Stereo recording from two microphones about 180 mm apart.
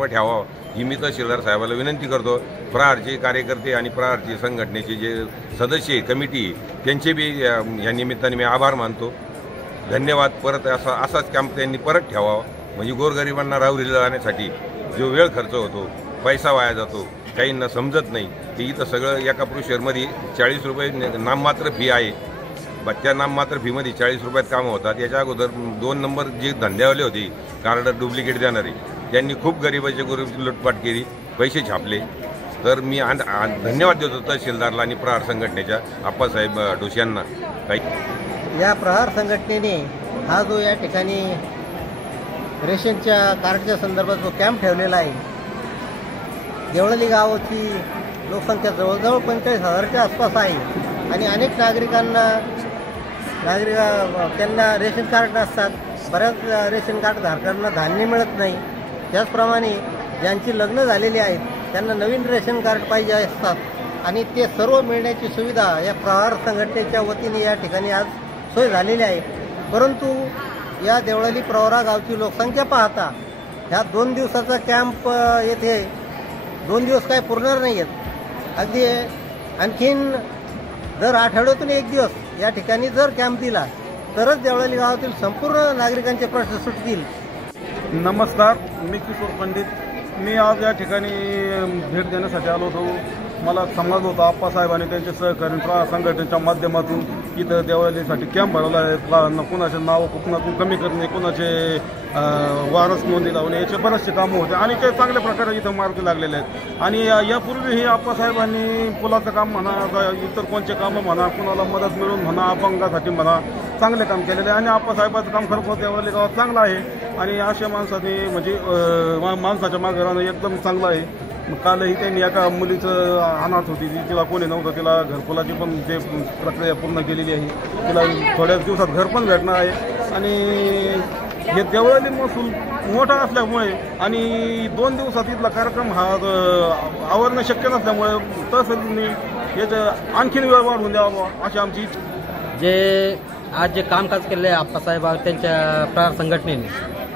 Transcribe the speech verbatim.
ठेवावं ही मी तहसीलदार साहेबाला विनंती करतो। प्रहारचे कार्यकर्ते आणि प्रहारचे संघटनेचे जे सदस्य कमिटी त्यांचे बी या निमित्ताने मी आभार मानतो। धन्यवाद। परत असा असाच कॅम्प त्यांनी परत ठेवावा, म्हणजे गोरगरिबांना राहुरीला जाण्यासाठी जो वेळ खर्च होतो, पैसा वाया जातो, काहींना समजत नाही की इथं सगळं एका पुरुषरमध्ये चाळीस रुपये नाममात्र फी आहे। बच्च्या नाममात्र फीमध्ये चाळीस रुपयात कामं होतात। याच्या अगोदर दोन नंबर जे धंद्यावाले होते कार्ड डुप्लिकेट देणारे त्यांनी खूप गरिबाचे गरीब लुटपाट केली, पैसे छापले। तर मी धन्यवाद देतो तहसीलदारला आणि प्रहार संघटनेच्या आप्पासाहेब ढोसे यांना। काही या प्रहार संघटनेने हा जो या ठिकाणी रेशनच्या कार्डच्या संदर्भात जो कॅम्प ठेवलेला आहे, देवळली गावाची लोकसंख्या जवळजवळ पंचेचाळीस हजारच्या आसपास आहे आणि अनेक नागरिकांना नागरिक त्यांना रेशन कार्ड नसतात। बऱ्याच रेशन कार्ड धारकांना धान्य मिळत नाही। त्याचप्रमाणे ज्यांची लग्न झालेली आहेत त्यांना नवीन रेशन कार्ड पाहिजे असतात आणि ते सर्व मिळण्याची सुविधा या प्रहार संघटनेच्या वतीने या ठिकाणी आज सोय झालेली आहे। परंतु या देवळली प्रवरा गावची लोकसंख्या पाहता ह्या दोन दिवसाचा कॅम्प येथे दोन दिवस काय पुरणार नाही आहेत। अगदी आणखीन दर आठवड्यातून एक दिवस या ठिकाणी जर कॅम्प दिला तरच देवळली गावातील संपूर्ण नागरिकांचे प्रश्न सुटतील। नमस्कार, मी किशोर पंडित। मी आज या ठिकाणी भेट देण्यासाठी आलो होतो। मला समजलं होतं आप्पासाहेब आणि त्यांचे सहकारी प्रहार संघटनेच्या माध्यमातून इथं देवळलीसाठी कॅम्प भरवला आहे। कुणाचे नाव कोकणातून कमी करणे, कुणाचे वारस नोंदी लावणे, याचे बरेचसे कामं होते आणि ते चांगल्या प्रकारे इथं मार्गी लागलेले आहेत। आणि यापूर्वीही आप्पासाहेबांनी पुलाचं काम म्हणा, इतर कोणचे कामं म्हणा, कुणाला मदत मिळून म्हणा, अपंगासाठी म्हणा, चांगले काम केलेले आहे आणि आप्पासाहेबाचं काम खरोखर देवळली गावात चांगलं आहे आणि अशा माणसाने म्हणजे माणसाच्या मागे राहणं एकदम चांगलं आहे। कालही त्यांनी एका मुलीचं अनाथ होती, तिला कोणी नव्हतं, तिला घरकुलाची पण ते प्रक्रिया पूर्ण केलेली आहे। तिला थोड्याच दिवसात घर पण भेटणार आहे आणि हे देवळली महसूल मोठा असल्यामुळे आणि दोन दिवसात इथला कार्यक्रम हा आवरणं शक्य नसल्यामुळे तहसीलने याचं आणखीन वेळ वाढवून द्यावा अशी आमची इच्छा। जे आज जे कामकाज केले आप्पासाहेब त्यांच्या प्रहार संघटनेने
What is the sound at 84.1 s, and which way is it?
Speech, 10° left (ahead or behind).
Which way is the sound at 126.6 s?
20° left (ahead or behind).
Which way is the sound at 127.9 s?
10° left (ahead or behind).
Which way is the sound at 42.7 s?
25° left (ahead or behind).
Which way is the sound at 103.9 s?
15° left (ahead or behind).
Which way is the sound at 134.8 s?
15° left (ahead or behind).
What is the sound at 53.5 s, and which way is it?
Speech, 10° left (ahead or behind).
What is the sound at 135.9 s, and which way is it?
A man's voice, 5° left (ahead or behind).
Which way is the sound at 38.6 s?
15° left (ahead or behind).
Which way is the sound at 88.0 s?
10° left (ahead or behind).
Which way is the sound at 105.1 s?
10° left (ahead or behind).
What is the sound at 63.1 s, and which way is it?
Speech, 15° left (ahead or behind).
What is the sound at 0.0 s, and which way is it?
Speech, centre (ahead or behind).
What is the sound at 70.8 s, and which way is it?
Speech, 20° left (ahead or behind).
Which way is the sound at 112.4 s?
10° left (ahead or behind).